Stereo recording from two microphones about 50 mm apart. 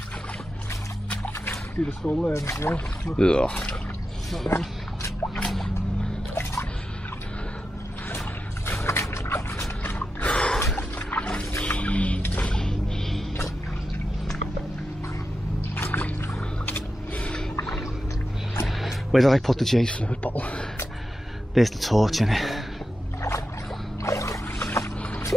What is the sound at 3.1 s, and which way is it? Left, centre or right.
Speech, centre.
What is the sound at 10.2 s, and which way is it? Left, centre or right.
Music, centre.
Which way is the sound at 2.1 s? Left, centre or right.
Left.